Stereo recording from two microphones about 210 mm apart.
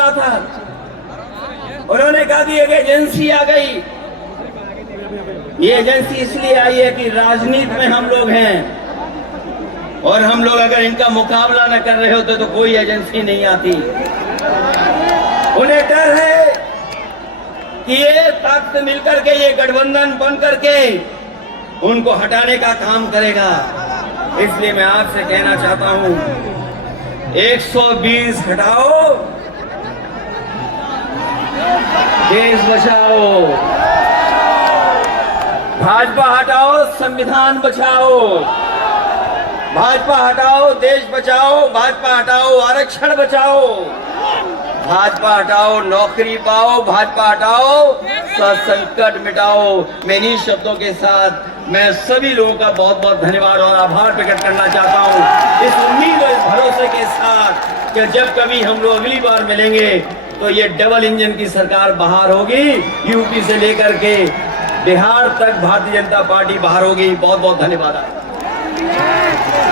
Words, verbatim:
था, उन्होंने कहा कि एक एजेंसी आ गई। ये एजेंसी इसलिए आई है कि राजनीति में हम लोग हैं और हम लोग अगर इनका मुकाबला न कर रहे होते तो कोई एजेंसी नहीं आती। उन्हें डर है कि ये ताकत मिलकर के, ये गठबंधन बन करके उनको हटाने का काम करेगा। इसलिए मैं आपसे कहना चाहता हूं, एक सौ बीस घटाओ, देश बचाओ, भाजपा हटाओ, संविधान बचाओ, भाजपा हटाओ, देश बचाओ, भाजपा हटाओ, आरक्षण बचाओ, भाजपा हटाओ, नौकरी पाओ, भाजपा हटाओ, संकट मिटाओ। मैं इन्हीं शब्दों के साथ मैं सभी लोगों का बहुत बहुत धन्यवाद और आभार प्रकट करना चाहता हूं, इस उम्मीद और इस भरोसे के साथ कि जब कभी हम लोग अगली बार मिलेंगे तो ये डबल इंजन की सरकार बाहर होगी, यूपी से लेकर के बिहार तक भारतीय जनता पार्टी बाहर होगी। बहुत बहुत धन्यवाद।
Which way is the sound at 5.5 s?
30° right (ahead or behind).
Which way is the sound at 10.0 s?
30° right (ahead or behind).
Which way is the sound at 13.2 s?
35° right (ahead or behind).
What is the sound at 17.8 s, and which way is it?
A man's voice, 30° right (ahead or behind).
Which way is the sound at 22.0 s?
30° right (ahead or behind).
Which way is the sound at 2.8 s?
30° right (ahead or behind).